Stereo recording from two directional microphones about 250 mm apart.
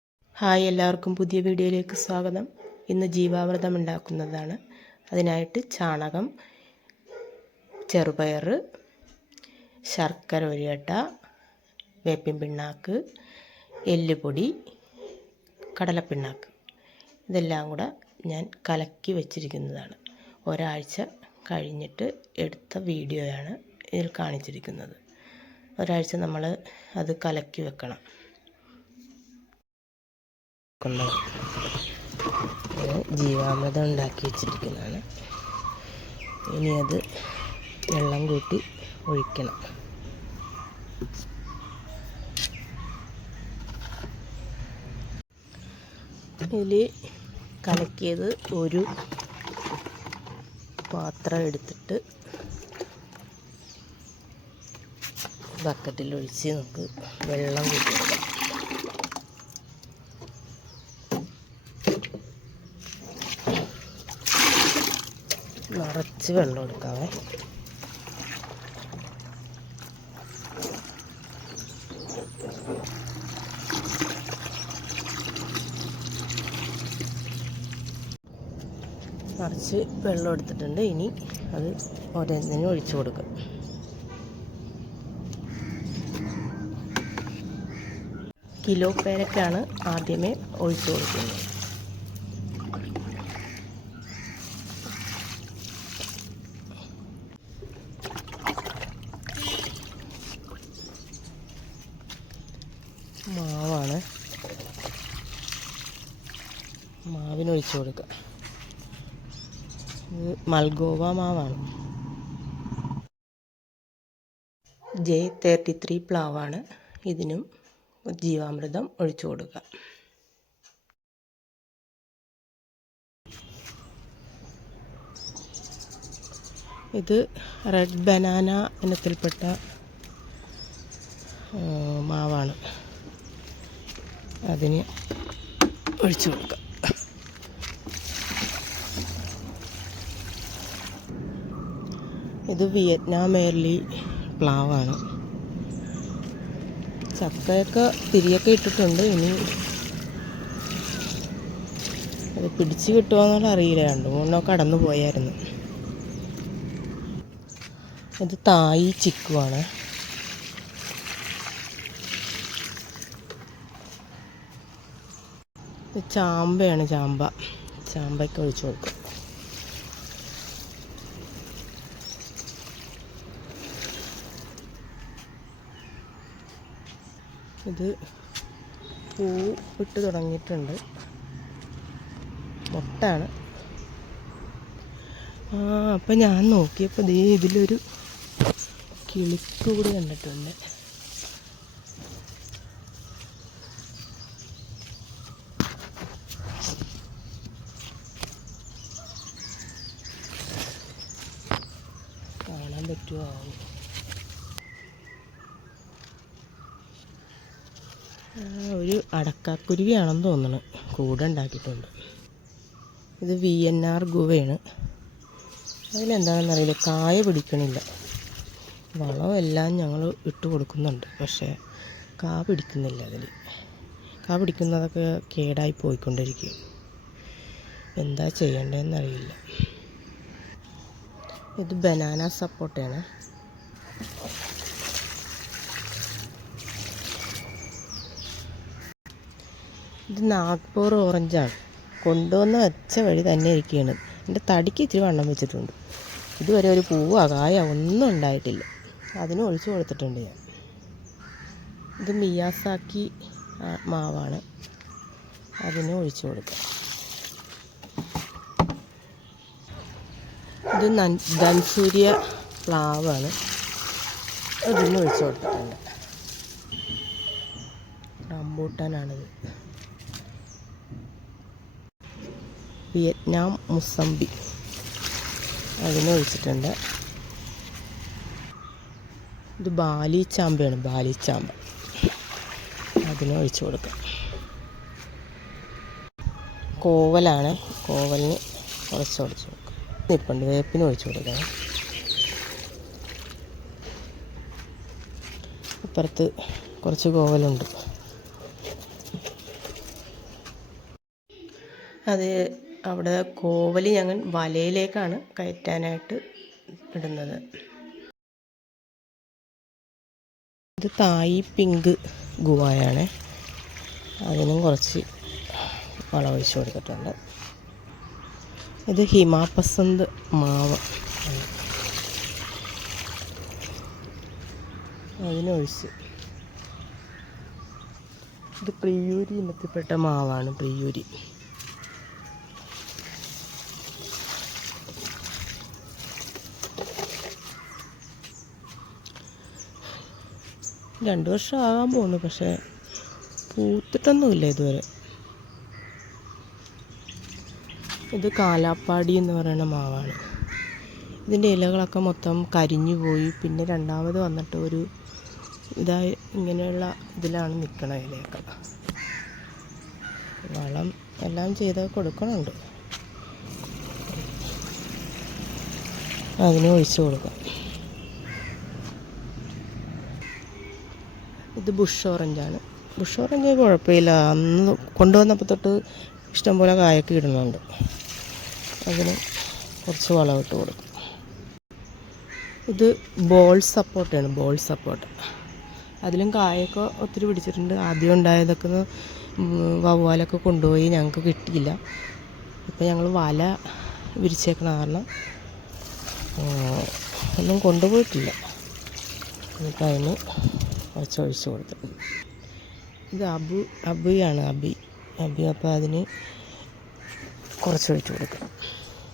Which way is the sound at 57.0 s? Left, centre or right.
Centre.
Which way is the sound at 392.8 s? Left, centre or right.
Left.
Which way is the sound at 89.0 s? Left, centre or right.
Centre.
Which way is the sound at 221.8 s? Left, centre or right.
Centre.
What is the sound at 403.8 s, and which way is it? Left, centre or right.
Speech, left.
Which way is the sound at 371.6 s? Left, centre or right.
Centre.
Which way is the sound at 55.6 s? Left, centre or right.
Centre.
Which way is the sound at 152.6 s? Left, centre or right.
Centre.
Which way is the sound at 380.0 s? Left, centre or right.
Left.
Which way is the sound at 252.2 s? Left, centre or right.
Centre.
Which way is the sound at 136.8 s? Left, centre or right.
Left.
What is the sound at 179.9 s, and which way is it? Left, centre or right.
Speech, centre.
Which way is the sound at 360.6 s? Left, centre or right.
Centre.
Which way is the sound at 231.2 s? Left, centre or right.
Centre.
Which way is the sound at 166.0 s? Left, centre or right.
Centre.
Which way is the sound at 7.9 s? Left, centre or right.
Centre.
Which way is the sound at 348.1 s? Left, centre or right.
Centre.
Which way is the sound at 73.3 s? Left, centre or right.
Centre.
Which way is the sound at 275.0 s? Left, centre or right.
Centre.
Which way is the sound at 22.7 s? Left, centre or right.
Centre.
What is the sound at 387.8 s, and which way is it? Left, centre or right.
Speech, left.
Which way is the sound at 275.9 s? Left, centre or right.
Centre.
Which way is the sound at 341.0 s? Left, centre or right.
Left.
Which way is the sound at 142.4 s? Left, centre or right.
Centre.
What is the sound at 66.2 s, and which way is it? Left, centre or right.
Speech, centre.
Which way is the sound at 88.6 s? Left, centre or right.
Centre.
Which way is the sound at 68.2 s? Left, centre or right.
Centre.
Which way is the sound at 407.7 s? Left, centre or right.
Centre.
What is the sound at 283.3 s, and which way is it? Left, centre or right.
Speech, left.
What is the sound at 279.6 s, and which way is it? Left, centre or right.
Speech, centre.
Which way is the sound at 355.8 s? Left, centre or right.
Left.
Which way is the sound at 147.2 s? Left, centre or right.
Left.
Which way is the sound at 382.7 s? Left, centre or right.
Centre.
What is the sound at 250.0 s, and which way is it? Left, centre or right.
Speech, centre.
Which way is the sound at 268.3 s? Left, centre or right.
Centre.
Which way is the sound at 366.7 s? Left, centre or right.
Left.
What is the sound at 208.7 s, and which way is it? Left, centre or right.
Speech, left.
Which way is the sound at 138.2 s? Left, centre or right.
Centre.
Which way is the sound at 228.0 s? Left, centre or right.
Left.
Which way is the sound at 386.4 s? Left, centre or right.
Left.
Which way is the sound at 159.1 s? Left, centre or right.
Centre.